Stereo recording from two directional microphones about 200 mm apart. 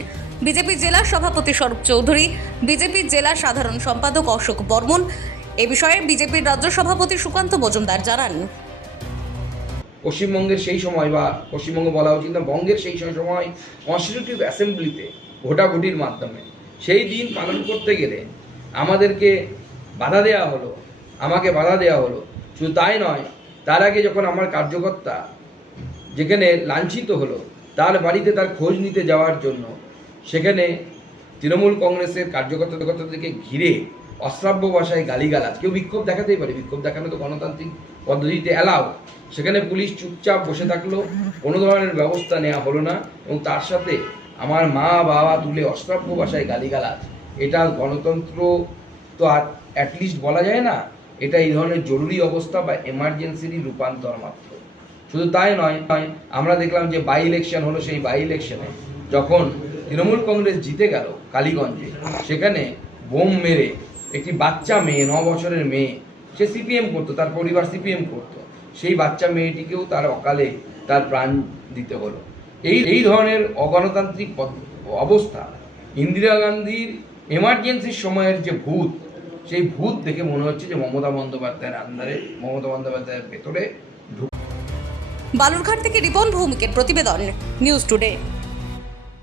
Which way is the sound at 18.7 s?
Centre (ahead or behind).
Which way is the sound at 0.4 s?
15° right (ahead or behind).